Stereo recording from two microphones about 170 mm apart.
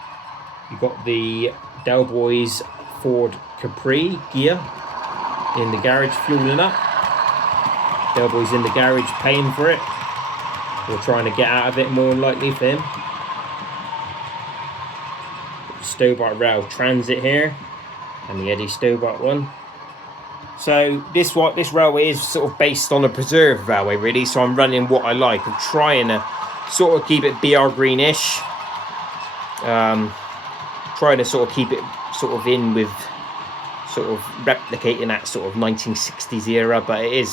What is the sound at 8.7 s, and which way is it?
Speech, 20° left (ahead or behind).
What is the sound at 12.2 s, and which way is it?
Speech, 15° left (ahead or behind).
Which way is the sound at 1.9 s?
10° left (ahead or behind).